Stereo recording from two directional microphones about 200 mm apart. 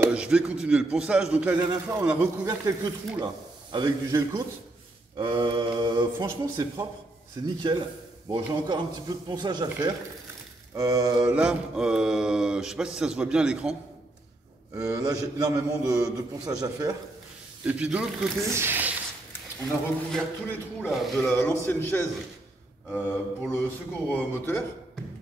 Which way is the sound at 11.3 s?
5° right (ahead or behind).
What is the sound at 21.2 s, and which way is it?
Mantra, 10° left (ahead or behind).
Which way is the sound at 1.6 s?
20° right (ahead or behind).